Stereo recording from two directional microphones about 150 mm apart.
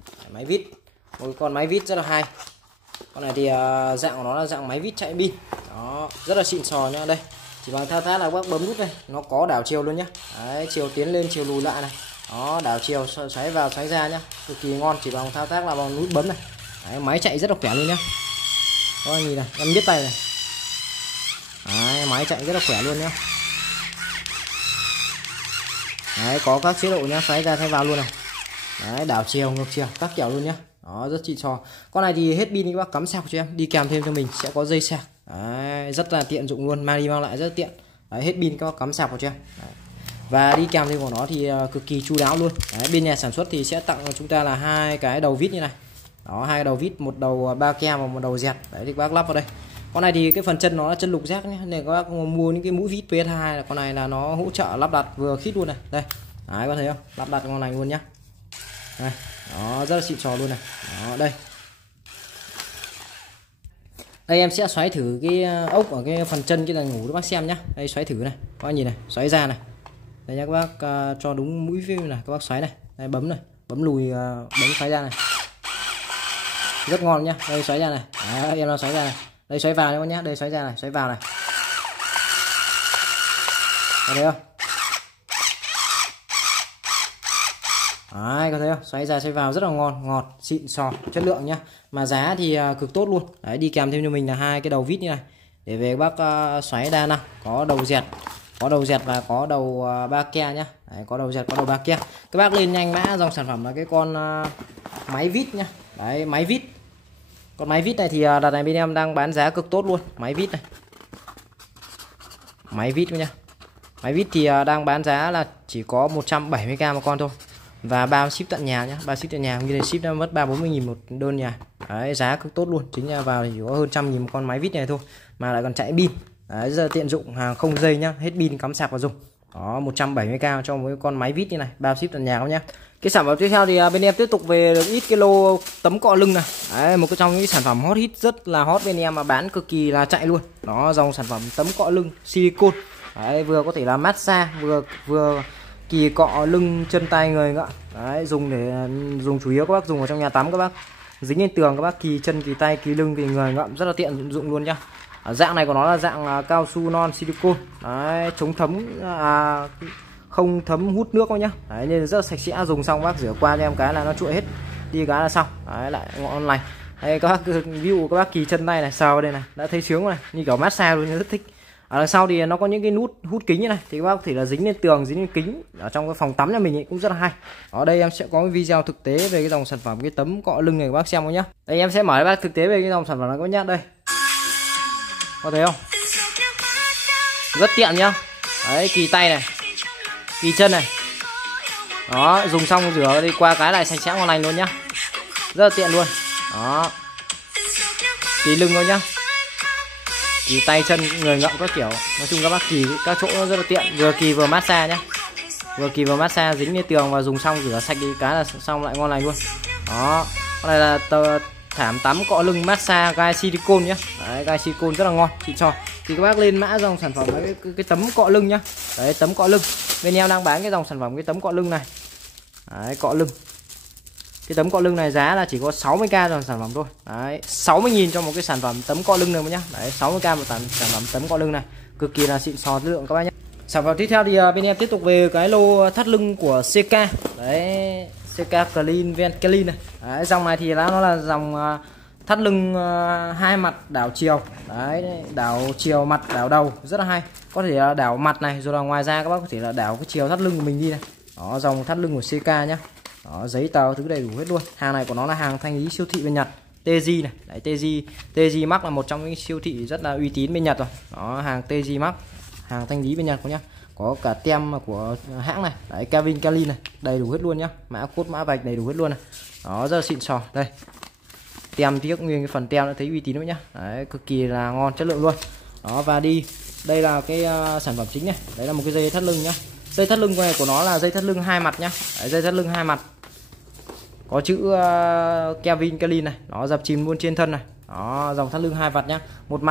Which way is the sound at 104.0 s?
25° left (ahead or behind).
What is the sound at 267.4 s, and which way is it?
Speech, 30° right (ahead or behind).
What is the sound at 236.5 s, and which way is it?
Speech, 60° right (ahead or behind).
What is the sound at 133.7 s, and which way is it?
Speech, 25° left (ahead or behind).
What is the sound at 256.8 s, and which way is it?
Speech, 5° left (ahead or behind).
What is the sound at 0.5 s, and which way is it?
Speech, 25° left (ahead or behind).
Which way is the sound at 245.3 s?
25° left (ahead or behind).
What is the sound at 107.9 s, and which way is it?
Speech, 25° left (ahead or behind).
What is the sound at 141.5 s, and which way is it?
Speech, 45° right (ahead or behind).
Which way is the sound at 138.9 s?
15° left (ahead or behind).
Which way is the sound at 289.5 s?
20° right (ahead or behind).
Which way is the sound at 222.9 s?
10° right (ahead or behind).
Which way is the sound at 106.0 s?
40° left (ahead or behind).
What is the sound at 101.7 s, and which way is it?
Speech, 45° left (ahead or behind).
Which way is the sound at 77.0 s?
25° left (ahead or behind).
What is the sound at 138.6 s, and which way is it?
Speech, 30° left (ahead or behind).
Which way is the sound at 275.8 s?
40° right (ahead or behind).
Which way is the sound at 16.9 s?
40° left (ahead or behind).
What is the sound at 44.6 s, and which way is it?
A man's voice, 45° left (ahead or behind).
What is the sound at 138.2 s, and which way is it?
Speech, 45° left (ahead or behind).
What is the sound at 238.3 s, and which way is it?
A woman's voice, 5° right (ahead or behind).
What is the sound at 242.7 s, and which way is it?
Speech, 20° left (ahead or behind).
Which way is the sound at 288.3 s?
25° right (ahead or behind).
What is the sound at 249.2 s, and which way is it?
Speech, 20° left (ahead or behind).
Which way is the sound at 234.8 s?
50° right (ahead or behind).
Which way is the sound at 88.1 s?
30° left (ahead or behind).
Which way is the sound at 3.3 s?
45° left (ahead or behind).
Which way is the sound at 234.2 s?
25° right (ahead or behind).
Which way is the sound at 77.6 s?
35° left (ahead or behind).